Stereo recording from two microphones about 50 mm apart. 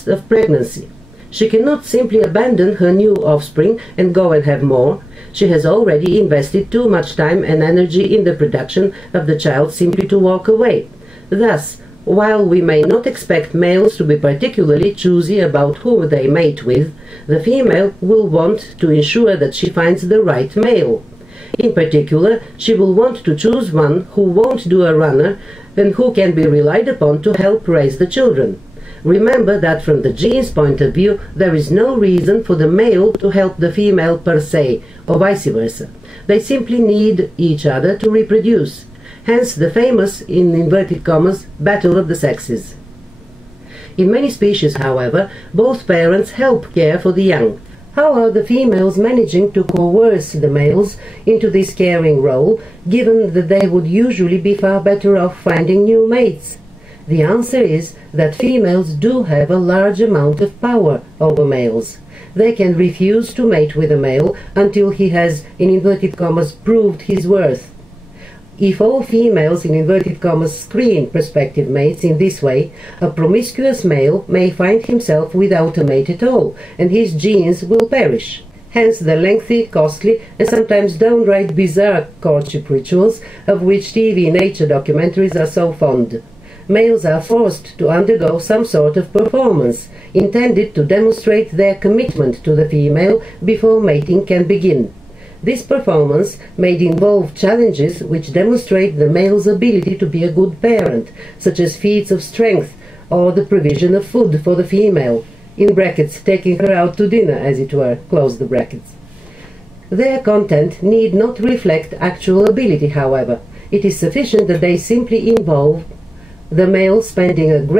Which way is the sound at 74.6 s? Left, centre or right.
Right.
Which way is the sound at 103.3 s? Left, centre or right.
Centre.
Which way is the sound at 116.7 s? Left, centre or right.
Centre.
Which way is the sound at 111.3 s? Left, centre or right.
Centre.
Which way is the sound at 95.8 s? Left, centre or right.
Centre.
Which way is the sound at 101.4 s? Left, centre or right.
Right.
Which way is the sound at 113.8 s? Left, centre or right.
Right.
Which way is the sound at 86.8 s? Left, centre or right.
Centre.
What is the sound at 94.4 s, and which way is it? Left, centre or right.
Speech, right.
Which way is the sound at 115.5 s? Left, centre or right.
Centre.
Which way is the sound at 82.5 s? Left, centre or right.
Right.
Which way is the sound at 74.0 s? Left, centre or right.
Centre.